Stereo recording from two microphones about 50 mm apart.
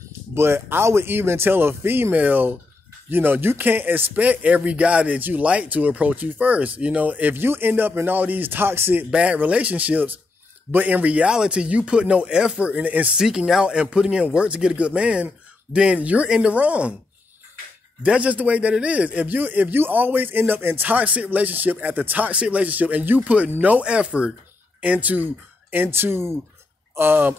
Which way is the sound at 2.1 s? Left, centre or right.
Right.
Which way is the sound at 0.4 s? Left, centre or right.
Right.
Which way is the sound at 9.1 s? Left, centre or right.
Right.